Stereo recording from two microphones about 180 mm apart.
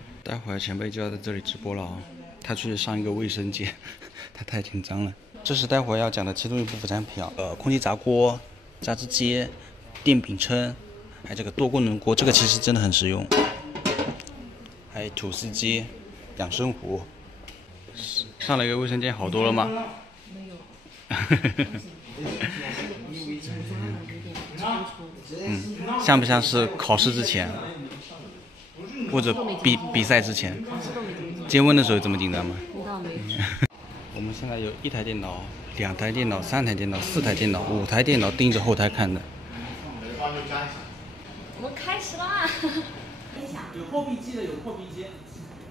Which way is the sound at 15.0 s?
15° right (ahead or behind).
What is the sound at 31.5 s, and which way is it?
Speech, 10° right (ahead or behind).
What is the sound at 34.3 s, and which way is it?
Speech, 15° left (ahead or behind).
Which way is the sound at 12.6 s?
20° left (ahead or behind).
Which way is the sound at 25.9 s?
20° right (ahead or behind).